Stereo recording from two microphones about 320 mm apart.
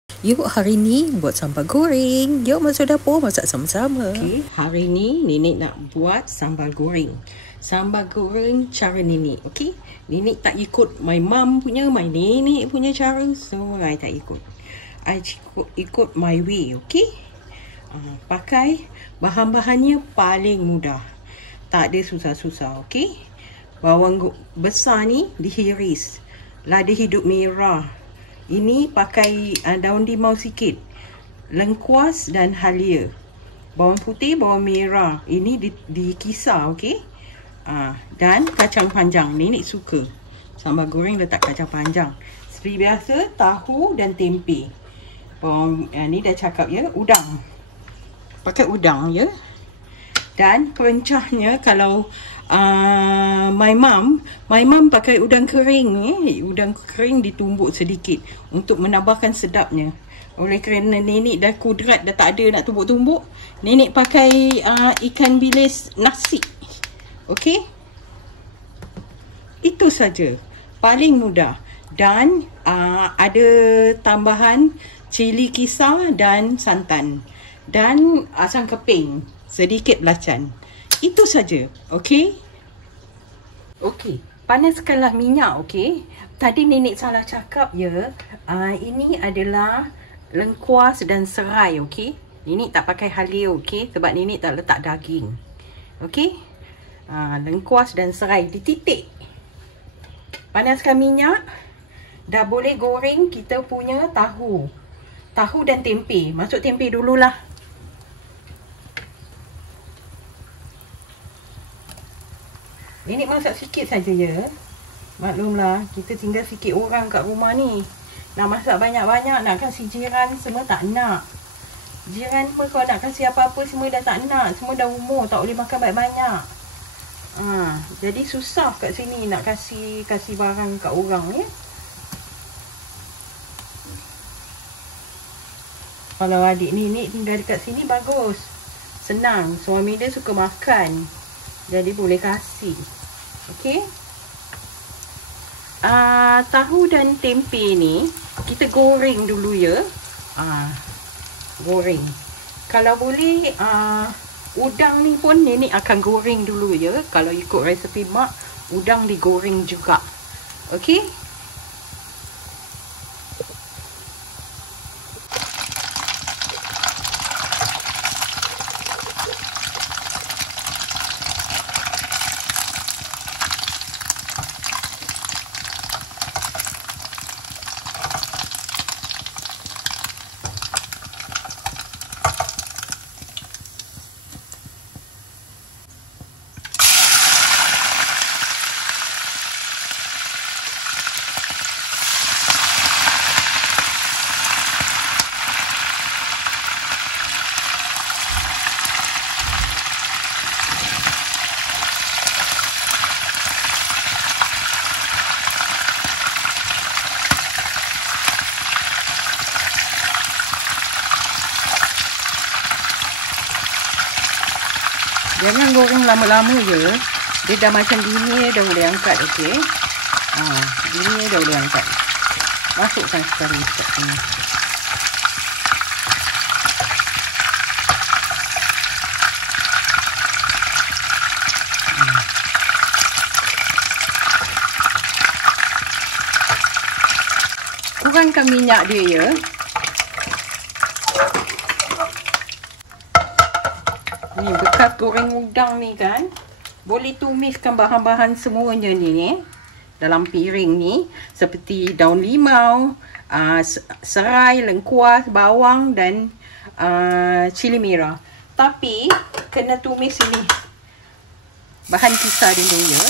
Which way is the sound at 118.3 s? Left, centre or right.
Right.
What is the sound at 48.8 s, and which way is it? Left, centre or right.
A woman's voice, centre.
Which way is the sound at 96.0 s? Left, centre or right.
Right.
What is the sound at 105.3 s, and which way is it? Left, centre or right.
A woman's voice, right.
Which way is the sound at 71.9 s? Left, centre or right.
Left.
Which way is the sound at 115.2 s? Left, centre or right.
Right.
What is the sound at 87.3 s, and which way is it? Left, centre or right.
Speech, right.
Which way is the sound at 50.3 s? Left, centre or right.
Left.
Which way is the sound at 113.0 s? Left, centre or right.
Right.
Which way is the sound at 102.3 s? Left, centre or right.
Right.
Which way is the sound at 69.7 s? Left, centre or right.
Left.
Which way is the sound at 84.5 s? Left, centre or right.
Right.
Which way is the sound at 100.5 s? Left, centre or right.
Right.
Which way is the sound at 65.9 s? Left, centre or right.
Centre.